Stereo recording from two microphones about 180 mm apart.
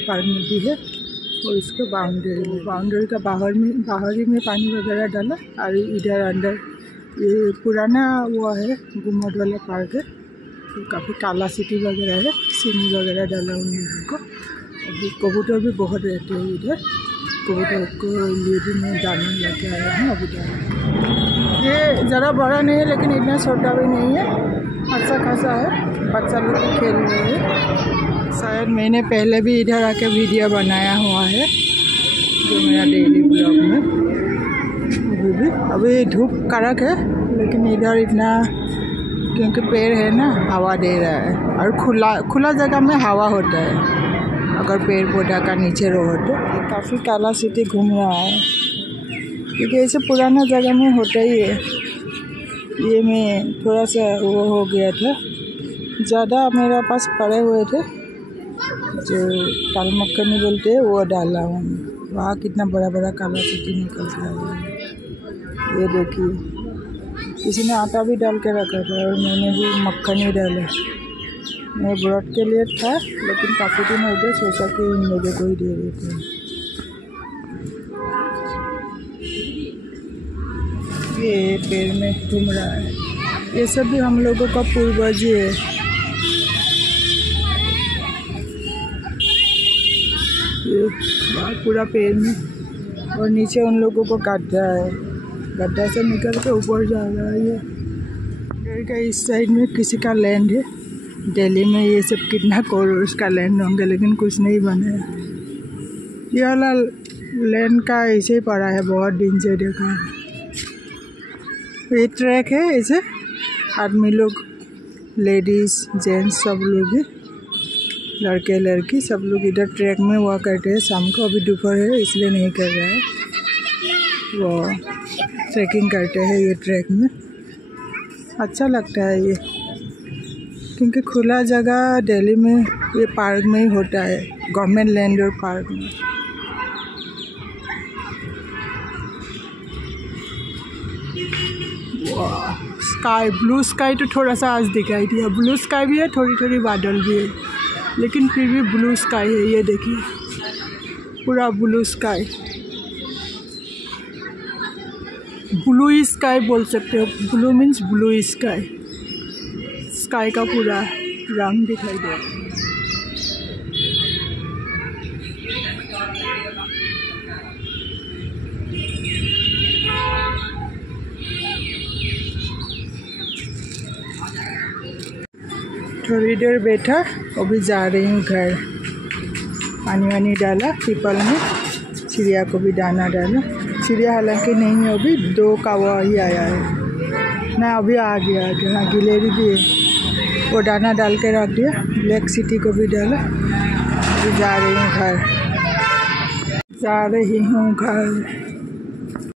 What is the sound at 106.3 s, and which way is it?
Speech, 10° left (ahead or behind).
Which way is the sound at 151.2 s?
Centre (ahead or behind).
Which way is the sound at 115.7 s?
20° left (ahead or behind).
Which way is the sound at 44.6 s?
Centre (ahead or behind).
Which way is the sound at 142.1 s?
5° right (ahead or behind).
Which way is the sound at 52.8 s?
Centre (ahead or behind).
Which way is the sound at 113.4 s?
25° right (ahead or behind).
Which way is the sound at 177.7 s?
5° right (ahead or behind).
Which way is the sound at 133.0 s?
5° left (ahead or behind).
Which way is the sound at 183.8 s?
10° left (ahead or behind).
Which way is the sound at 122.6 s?
50° right (ahead or behind).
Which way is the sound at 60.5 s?
5° left (ahead or behind).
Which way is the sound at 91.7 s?
Centre (ahead or behind).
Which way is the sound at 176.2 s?
5° right (ahead or behind).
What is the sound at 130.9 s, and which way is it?
Speech, 5° left (ahead or behind).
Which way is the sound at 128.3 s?
5° left (ahead or behind).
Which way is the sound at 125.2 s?
50° right (ahead or behind).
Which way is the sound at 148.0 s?
5° right (ahead or behind).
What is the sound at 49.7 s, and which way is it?
Speech, centre (ahead or behind).